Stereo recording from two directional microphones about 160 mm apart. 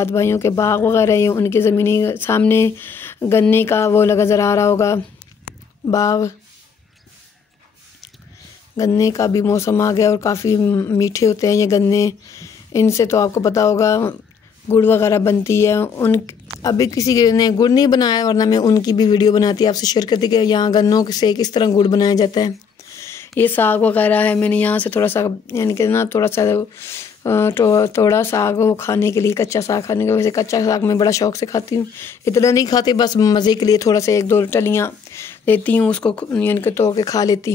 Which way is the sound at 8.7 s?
20° left (ahead or behind).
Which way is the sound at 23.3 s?
15° left (ahead or behind).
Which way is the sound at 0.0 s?
15° left (ahead or behind).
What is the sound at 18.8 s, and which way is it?
Speech, 25° left (ahead or behind).